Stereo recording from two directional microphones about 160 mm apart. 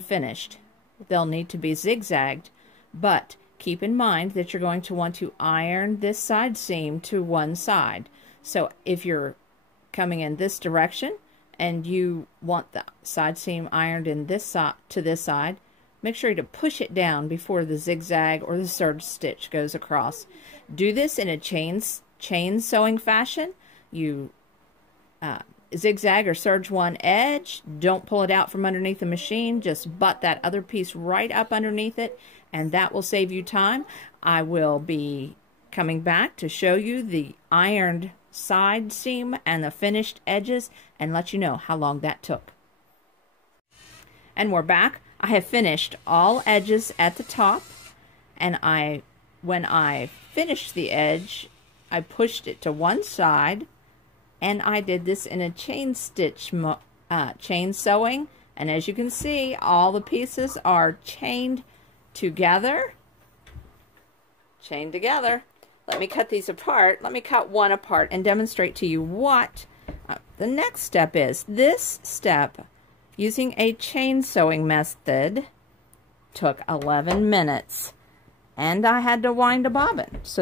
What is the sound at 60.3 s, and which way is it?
Speech, 40° left (ahead or behind).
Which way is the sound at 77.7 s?
15° left (ahead or behind).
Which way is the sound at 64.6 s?
40° left (ahead or behind).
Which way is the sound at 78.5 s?
25° left (ahead or behind).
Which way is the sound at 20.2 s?
45° left (ahead or behind).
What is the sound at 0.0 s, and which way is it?
Speech, 45° left (ahead or behind).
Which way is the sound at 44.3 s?
45° left (ahead or behind).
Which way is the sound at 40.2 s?
45° left (ahead or behind).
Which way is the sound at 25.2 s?
50° left (ahead or behind).